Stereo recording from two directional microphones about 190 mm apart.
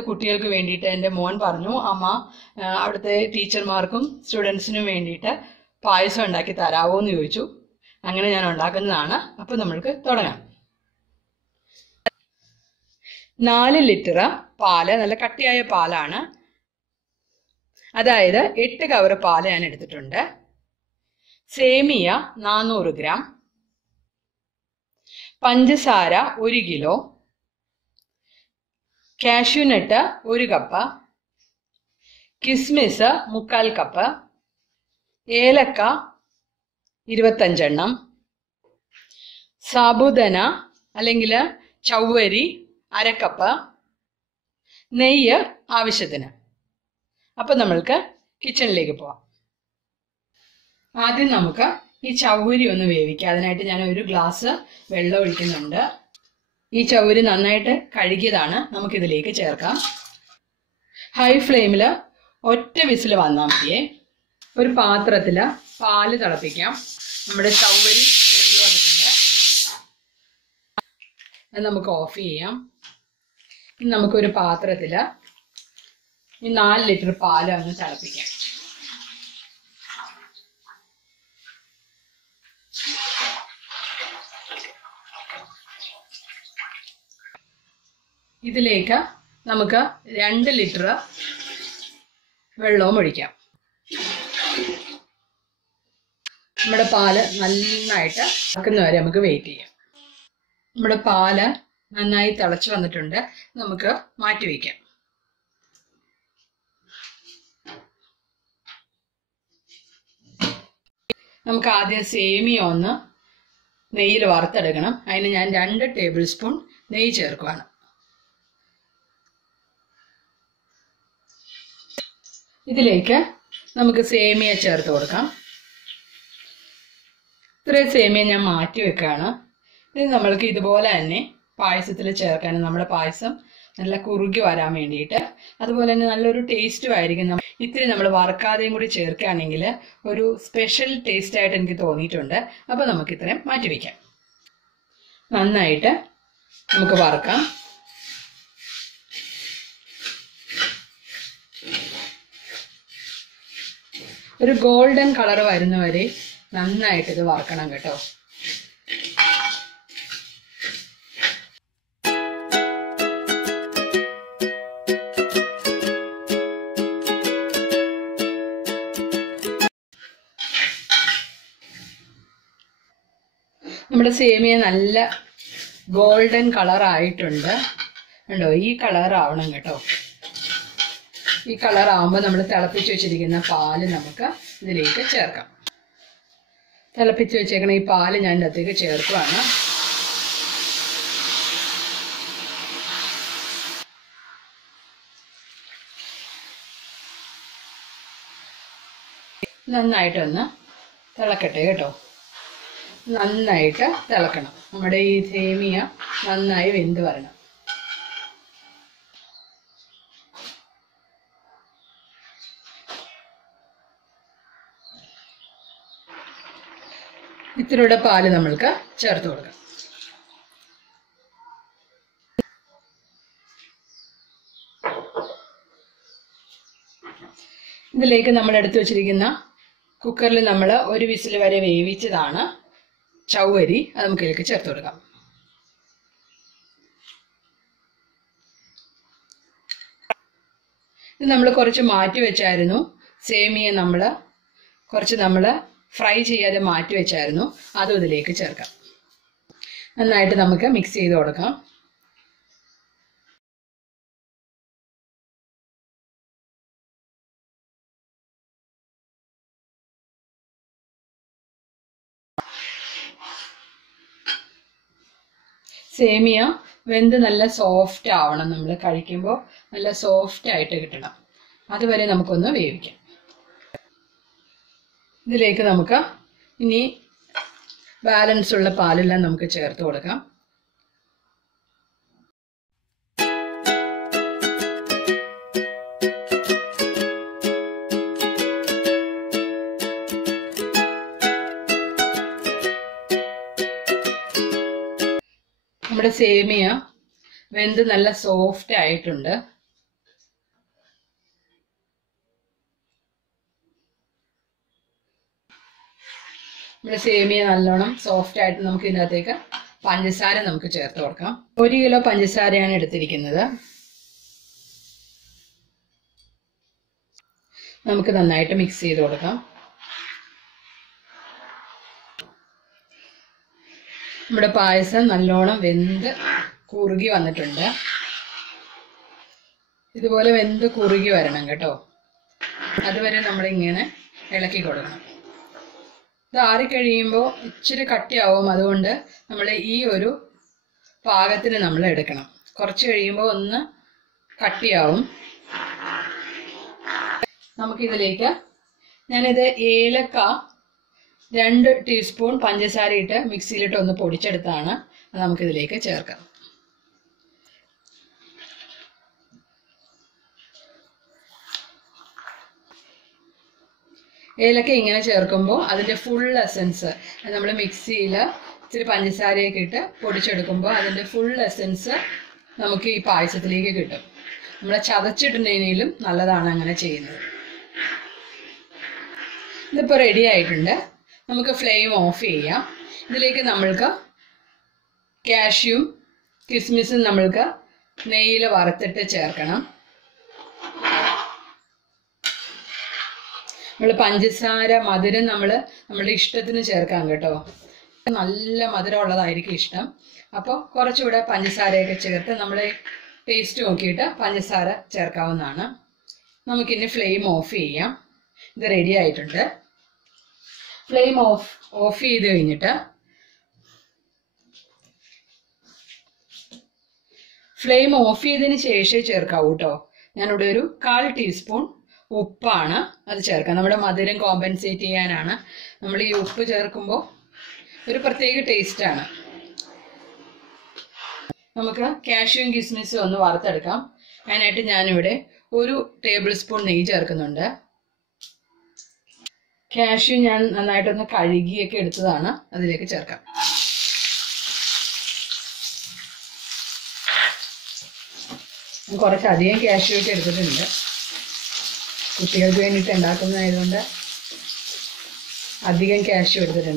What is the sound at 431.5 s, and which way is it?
A woman's voice, 35° right (ahead or behind).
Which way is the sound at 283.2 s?
Centre (ahead or behind).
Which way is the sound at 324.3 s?
55° right (ahead or behind).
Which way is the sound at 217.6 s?
50° right (ahead or behind).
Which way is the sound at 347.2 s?
25° right (ahead or behind).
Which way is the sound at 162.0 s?
Centre (ahead or behind).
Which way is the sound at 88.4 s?
40° right (ahead or behind).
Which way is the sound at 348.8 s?
35° right (ahead or behind).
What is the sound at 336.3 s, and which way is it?
A woman's voice, 55° right (ahead or behind).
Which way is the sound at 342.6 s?
55° right (ahead or behind).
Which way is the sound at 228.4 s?
35° right (ahead or behind).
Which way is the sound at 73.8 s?
55° right (ahead or behind).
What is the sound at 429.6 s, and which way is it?
Clicking, 55° right (ahead or behind).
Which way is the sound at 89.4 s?
55° right (ahead or behind).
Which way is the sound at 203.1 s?
50° right (ahead or behind).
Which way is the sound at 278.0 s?
50° right (ahead or behind).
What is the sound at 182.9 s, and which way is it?
A woman's voice, 50° right (ahead or behind).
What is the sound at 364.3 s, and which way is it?
Speech, 50° right (ahead or behind).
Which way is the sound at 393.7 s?
50° right (ahead or behind).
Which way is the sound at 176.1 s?
50° right (ahead or behind).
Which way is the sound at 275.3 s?
45° right (ahead or behind).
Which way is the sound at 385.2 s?
55° right (ahead or behind).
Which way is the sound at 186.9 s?
50° right (ahead or behind).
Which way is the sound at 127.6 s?
45° right (ahead or behind).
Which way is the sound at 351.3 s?
45° right (ahead or behind).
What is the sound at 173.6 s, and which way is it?
Speech, 30° right (ahead or behind).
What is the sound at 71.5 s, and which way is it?
A woman's voice, 55° right (ahead or behind).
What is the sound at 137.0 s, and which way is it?
Speech, 40° right (ahead or behind).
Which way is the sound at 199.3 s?
50° right (ahead or behind).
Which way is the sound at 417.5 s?
35° right (ahead or behind).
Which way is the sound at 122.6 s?
35° right (ahead or behind).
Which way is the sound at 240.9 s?
45° right (ahead or behind).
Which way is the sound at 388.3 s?
55° right (ahead or behind).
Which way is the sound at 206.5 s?
50° right (ahead or behind).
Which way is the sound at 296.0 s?
50° right (ahead or behind).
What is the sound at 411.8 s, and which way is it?
Speech, 55° right (ahead or behind).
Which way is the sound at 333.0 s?
50° right (ahead or behind).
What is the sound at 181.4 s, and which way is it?
Speech, 50° right (ahead or behind).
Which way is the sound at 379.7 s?
55° right (ahead or behind).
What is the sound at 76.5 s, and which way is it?
A woman's voice, 45° right (ahead or behind).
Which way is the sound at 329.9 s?
50° right (ahead or behind).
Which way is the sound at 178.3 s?
45° right (ahead or behind).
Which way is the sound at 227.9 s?
35° right (ahead or behind).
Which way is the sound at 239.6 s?
40° right (ahead or behind).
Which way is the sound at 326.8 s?
55° right (ahead or behind).